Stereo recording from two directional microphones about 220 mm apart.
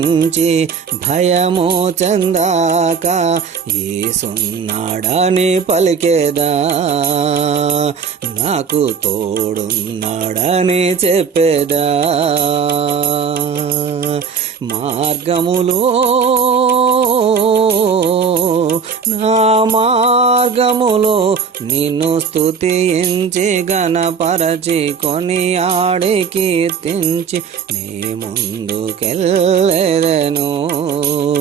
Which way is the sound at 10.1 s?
30° right (ahead or behind).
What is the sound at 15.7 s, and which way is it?
Music, 25° right (ahead or behind).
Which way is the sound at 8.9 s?
45° right (ahead or behind).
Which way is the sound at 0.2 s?
30° right (ahead or behind).